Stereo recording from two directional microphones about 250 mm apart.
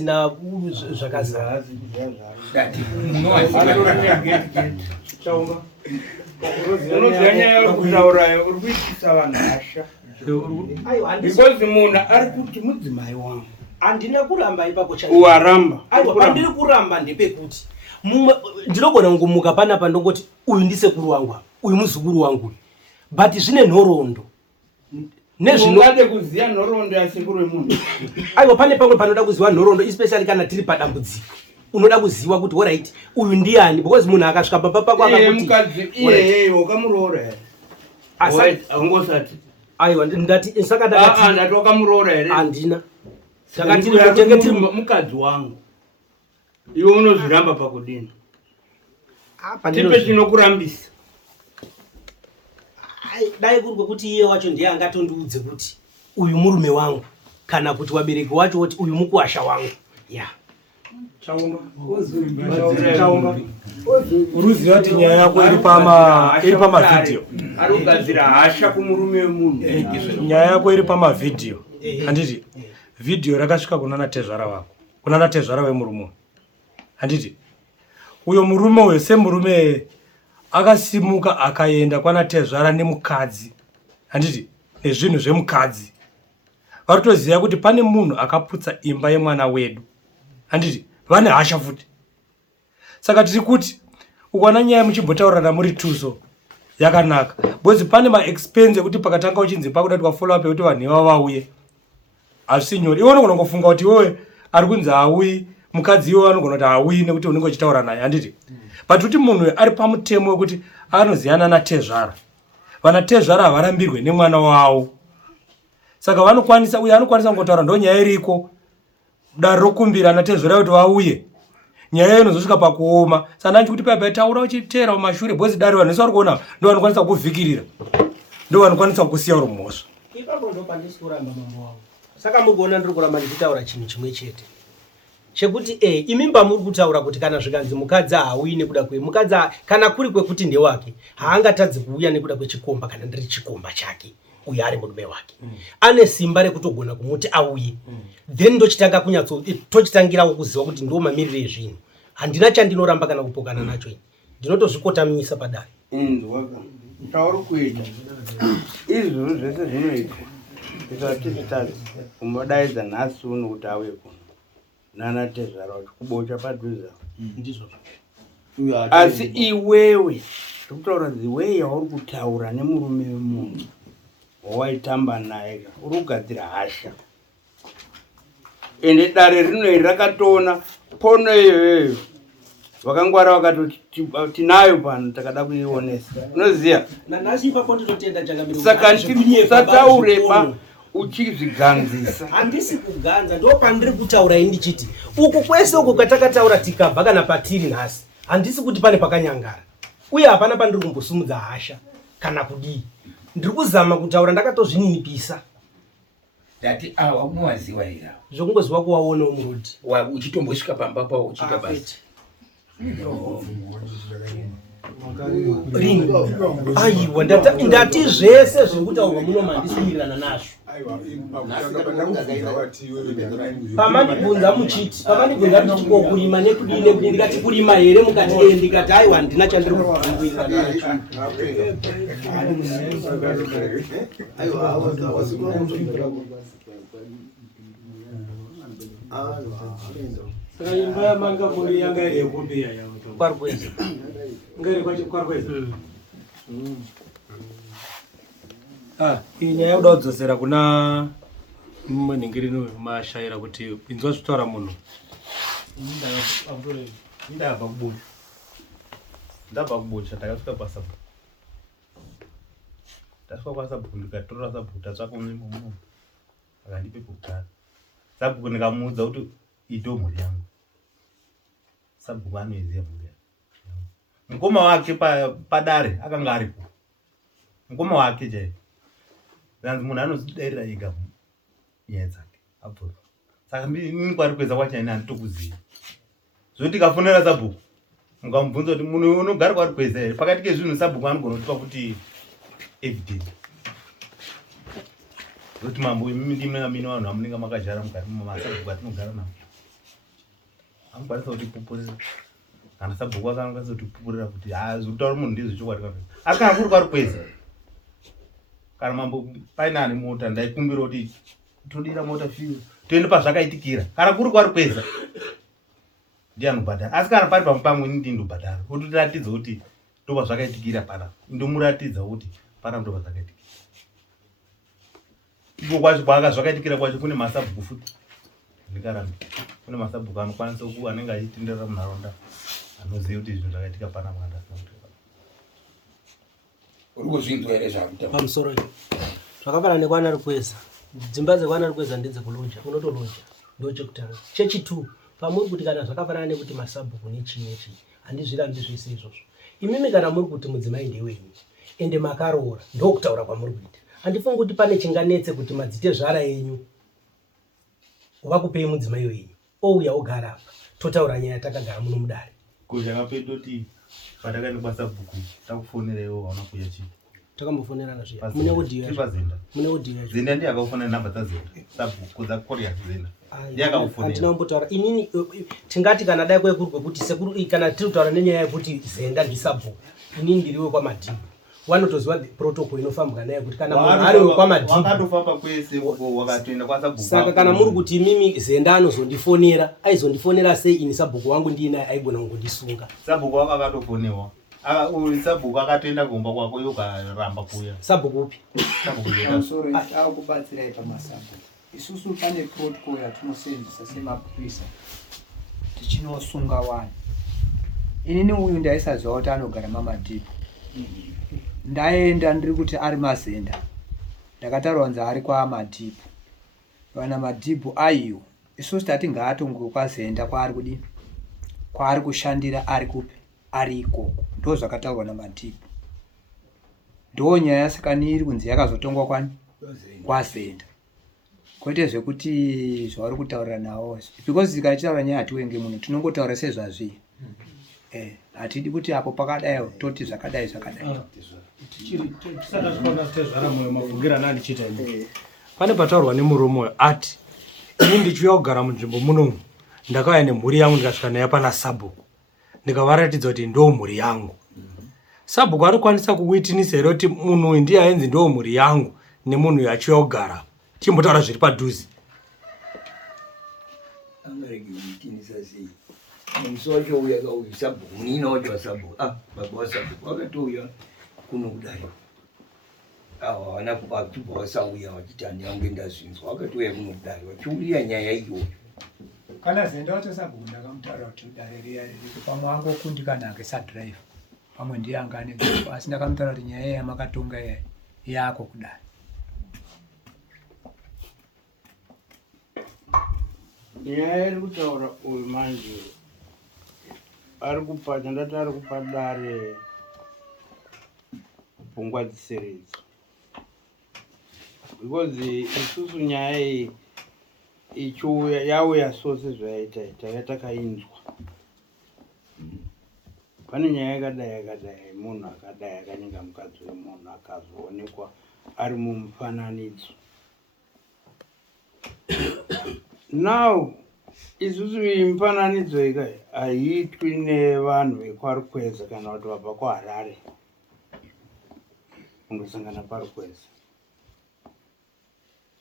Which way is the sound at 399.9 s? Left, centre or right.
Left.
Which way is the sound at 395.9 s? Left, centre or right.
Centre.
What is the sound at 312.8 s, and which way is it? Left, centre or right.
A man's voice, centre.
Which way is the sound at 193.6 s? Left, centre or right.
Left.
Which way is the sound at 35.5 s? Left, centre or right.
Right.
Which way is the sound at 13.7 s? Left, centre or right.
Left.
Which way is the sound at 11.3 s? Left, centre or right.
Left.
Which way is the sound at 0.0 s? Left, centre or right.
Centre.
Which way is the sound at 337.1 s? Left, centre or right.
Right.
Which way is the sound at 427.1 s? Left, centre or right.
Centre.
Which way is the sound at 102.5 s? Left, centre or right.
Centre.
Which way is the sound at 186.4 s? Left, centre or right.
Centre.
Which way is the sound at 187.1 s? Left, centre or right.
Left.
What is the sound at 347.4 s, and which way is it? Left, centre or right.
Speech, right.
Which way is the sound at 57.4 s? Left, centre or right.
Centre.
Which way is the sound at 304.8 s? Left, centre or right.
Centre.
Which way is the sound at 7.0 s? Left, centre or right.
Right.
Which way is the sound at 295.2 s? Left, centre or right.
Left.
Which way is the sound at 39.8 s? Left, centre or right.
Centre.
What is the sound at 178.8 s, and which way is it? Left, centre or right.
A man's voice, centre.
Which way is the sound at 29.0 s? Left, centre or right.
Centre.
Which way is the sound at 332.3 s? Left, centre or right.
Left.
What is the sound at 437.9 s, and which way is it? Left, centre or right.
Speech, centre.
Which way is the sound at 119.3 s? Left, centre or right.
Centre.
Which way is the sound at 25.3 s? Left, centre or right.
Centre.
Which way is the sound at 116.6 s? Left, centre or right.
Centre.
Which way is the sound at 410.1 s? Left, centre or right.
Left.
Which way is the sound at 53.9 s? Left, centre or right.
Left.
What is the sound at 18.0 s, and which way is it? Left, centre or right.
Speech, left.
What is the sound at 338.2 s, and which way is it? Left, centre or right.
Speech, left.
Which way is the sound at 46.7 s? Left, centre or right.
Right.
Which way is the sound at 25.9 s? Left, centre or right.
Right.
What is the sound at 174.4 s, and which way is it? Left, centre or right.
A man's voice, centre.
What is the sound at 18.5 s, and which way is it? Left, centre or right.
Speech, centre.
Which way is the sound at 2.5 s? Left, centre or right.
Right.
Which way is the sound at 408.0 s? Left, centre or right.
Centre.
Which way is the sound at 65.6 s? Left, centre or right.
Centre.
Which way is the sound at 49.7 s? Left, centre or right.
Right.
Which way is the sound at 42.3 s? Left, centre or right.
Centre.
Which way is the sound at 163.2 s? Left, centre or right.
Centre.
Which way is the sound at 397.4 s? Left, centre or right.
Centre.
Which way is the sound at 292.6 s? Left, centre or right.
Left.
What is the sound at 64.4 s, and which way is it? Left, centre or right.
A man's voice, right.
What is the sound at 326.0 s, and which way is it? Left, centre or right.
A man's voice, centre.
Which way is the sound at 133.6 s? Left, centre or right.
Centre.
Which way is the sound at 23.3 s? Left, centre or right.
Centre.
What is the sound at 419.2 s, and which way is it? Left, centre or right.
Speech, centre.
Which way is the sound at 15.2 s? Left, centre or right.
Centre.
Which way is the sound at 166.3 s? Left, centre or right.
Centre.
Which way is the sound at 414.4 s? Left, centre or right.
Centre.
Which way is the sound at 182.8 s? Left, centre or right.
Centre.